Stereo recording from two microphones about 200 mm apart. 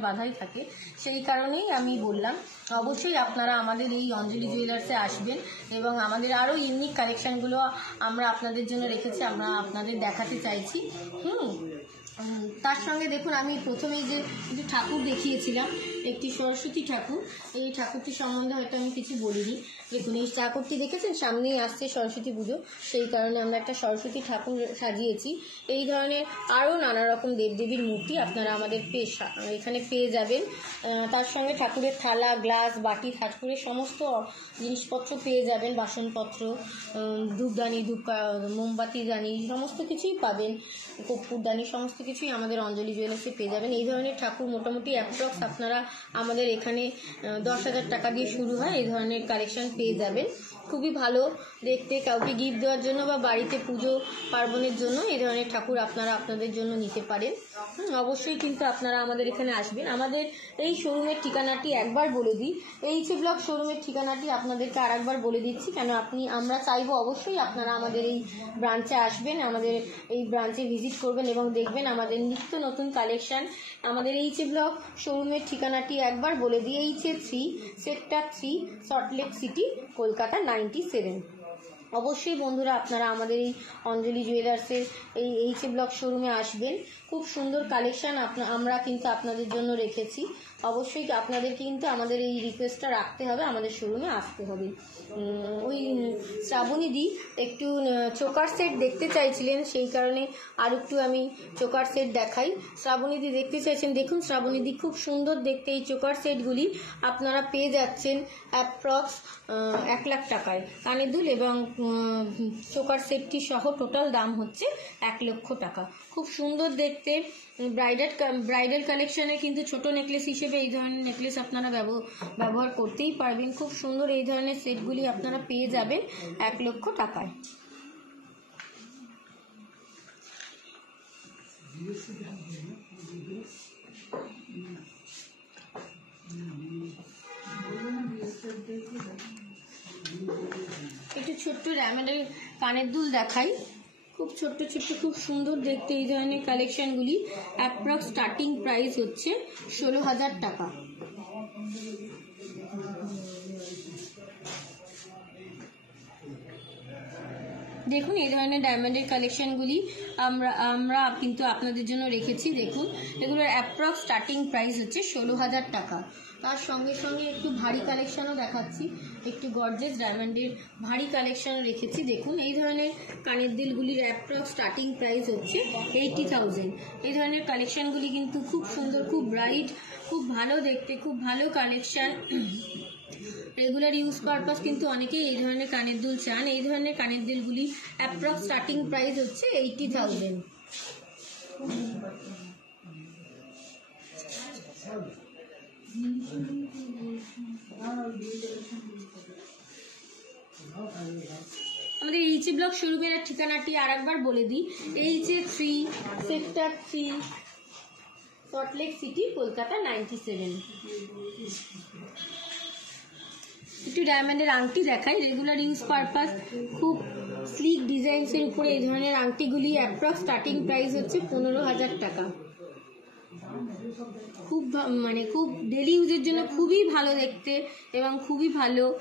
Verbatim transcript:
বাধাই থাকে। সেই কারণেই আমি বললাম অবশ্যই আপনারা আমাদের এই অঞ্জলি জুয়েলার্সে আসবেন এবং আমাদের আরও ইউনিক কালেকশানগুলো আমরা আপনাদের জন্য রেখেছি, আমরা আপনাদের দেখাতে চাইছি। হুম তার সঙ্গে দেখুন আমি প্রথমেই যে একটি ঠাকুর দেখিয়েছিলাম, একটি সরস্বতী ঠাকুর, এই ঠাকুরটি সম্বন্ধে হয়তো আমি কিছু বলিনি। দেখুন এই ঠাকুরটি দেখেছেন, সামনেই আসছে সরস্বতী পুজো, সেই কারণে আমরা একটা সরস্বতী ঠাকুর সাজিয়েছি। এই ধরনের আরও নানা রকম দেবদেবীর মূর্তি আপনারা আমাদের পেয়ে এখানে পেয়ে যাবেন। তার সঙ্গে ঠাকুরের থালা, গ্লাস, বাটি, ঠাকুরের সমস্ত জিনিসপত্র পেয়ে যাবেন, বাসনপত্র, ধূপদানি, ধূপ মোমবাতি দানি সমস্ত কিছুই পাবেন, কর্পূরদানি সমস্ত কিছুই আমাদের অঞ্জলি জুয়েলার্সে পেয়ে যাবেন। এই ধরনের ঠাকুর মোটামুটি অ্যাপ্রক্স আপনারা আমাদের এখানে দশ হাজার টাকা দিয়ে শুরু হয়, এই ধরনের কালেকশন পেয়ে যাবেন। খুবই ভালো দেখতে, কাউকে গিফট দেওয়ার জন্য বা বাড়িতে পুজো পার্বণের জন্য এই ধরনের ঠাকুর আপনারা আপনাদের জন্য নিতে পারেন। অবশ্যই কিন্তু আপনারা আমাদের এখানে আসবেন। আমাদের এই শোরুমের ঠিকানাটি একবার বলে দিই, এইচ ব্লক শোরুমের ঠিকানাটি আপনাদেরকে আর একবার বলে দিচ্ছি, কেন আপনি আমরা চাইবো অবশ্যই আপনারা আমাদের এই ব্রাঞ্চে আসবেন, আমাদের এই ব্রাঞ্চে ভিজিট করবেন এবং দেখবেন আমাদের নিত্য নতুন কালেকশান। আমাদের এইচ ব্লক শোরুমের ঠিকানাটি একবার বলে দিই, H A three sector three Salt Lake city, Kolkata ninety seven. অবশ্যই বন্ধুরা আপনারা আমাদের এই অঞ্জলি জুয়েলার্সের এই এইচ ব্লক শোরুমে আসবেন। খুব সুন্দর কালেকশান আমরা কিন্তু আপনাদের জন্য রেখেছি। অবশ্যই আপনাদের কিন্তু আমাদের এই রিকোয়েস্টটা রাখতে হবে, আমাদের শোরুমে আসতে হবে। ওই শ্রাবণীদি একটু চোকার সেট দেখতে চাইছিলেন, সেই কারণে আর একটু আমি চোকার সেট দেখাই। শ্রাবণীদি দেখতে চাইছেন, দেখুন শ্রাবণীদি খুব সুন্দর দেখতে এই চোকার সেটগুলি আপনারা পেয়ে যাচ্ছেন অ্যাপ্রক্স এক লাখ টাকায়। কানের দুল এবং চোকার সেটটি সহ টোটাল দাম হচ্ছে এক লক্ষ টাকা। খুব সুন্দর দেখতে ব্রাইডাল ব্রাইডাল কালেকশানে কিন্তু ছোট নেকলেস হিসেবে এই ধরনের নেকলেস আপনারা ব্যবহার করতেই পারবেন। খুব সুন্দর এই ধরনের সেটগুলি আপনারা পেয়ে যাবেন এক লক্ষ টাকায়। একটু ছোট্ট র্যামের কানের দুল দেখাই, খুব ছোট্ট ছোট্ট খুব সুন্দর দেখতে এই ধরনের কালেকশনগুলি অ্যাপ্রক্স স্টার্টিং প্রাইস হচ্ছে ষোলো হাজার টাকা। দেখুন এই ধরনের ডায়মন্ডের কালেকশনগুলি আমরা আমরা কিন্তু আপনাদের জন্য রেখেছি। দেখুন এগুলোর অ্যাপ্রক্স স্টার্টিং প্রাইস হচ্ছে ষোলো হাজার টাকা। তার সঙ্গে সঙ্গে একটু ভারী কালেকশনও দেখাচ্ছি, একটু গর্জেস ডায়মন্ডের ভারী কালেকশন রেখেছি। দেখুন এই ধরনের কানের দিলগুলির অ্যাপ্রক্স স্টার্টিং প্রাইস হচ্ছে এইটি থাউজেন্ড। এই ধরনের কালেকশনগুলি কিন্তু খুব সুন্দর, খুব ব্রাইট, খুব ভালো দেখতে, খুব ভালো কালেকশন। রেগুলার ইউজ পারপাস কিন্তু অনেকেই এই ধরনের কানের দুল চান। এই ধরনের কানের দুলগুলি অ্যাপ্রক্স স্টার্টিং প্রাইস হচ্ছে এইটি থাউজেন্ড। আমাদের এইচ ব্লক শোরুমের ঠিকানাটি আর একবার বলে দিই, H A three sector three Salt Lake city, Kolkata ninety seven. একটু ডায়মন্ডের আংটি দেখাই, রেগুলার ইউজ পারপাস খুব স্লিক ডিজাইনসের উপরে এই ধরনের আংটিগুলি অ্যাপ্রক্স স্টার্টিং প্রাইস হচ্ছে পনেরো হাজার টাকা। খুব মানে খুব ডেলি ইউজের জন্য খুবই ভালো দেখতে এবং খুবই ভালো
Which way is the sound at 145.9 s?
50° right (ahead or behind).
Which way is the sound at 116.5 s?
50° right (ahead or behind).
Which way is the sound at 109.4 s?
55° right (ahead or behind).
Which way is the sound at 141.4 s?
45° right (ahead or behind).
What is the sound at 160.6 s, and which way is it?
A woman's voice, 50° right (ahead or behind).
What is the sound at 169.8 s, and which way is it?
A woman's voice, 55° right (ahead or behind).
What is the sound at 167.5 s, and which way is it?
A woman's voice, 55° right (ahead or behind).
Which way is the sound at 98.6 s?
50° right (ahead or behind).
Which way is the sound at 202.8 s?
60° right (ahead or behind).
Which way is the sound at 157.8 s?
55° right (ahead or behind).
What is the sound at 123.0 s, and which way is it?
A woman's voice, 55° right (ahead or behind).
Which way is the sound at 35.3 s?
30° right (ahead or behind).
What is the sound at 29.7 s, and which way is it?
Speech, 25° right (ahead or behind).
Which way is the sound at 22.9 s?
20° right (ahead or behind).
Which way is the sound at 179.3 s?
55° right (ahead or behind).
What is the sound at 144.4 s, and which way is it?
A woman's voice, 50° right (ahead or behind).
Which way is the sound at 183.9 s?
60° right (ahead or behind).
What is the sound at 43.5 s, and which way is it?
A woman's voice, centre (ahead or behind).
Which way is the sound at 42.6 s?
25° right (ahead or behind).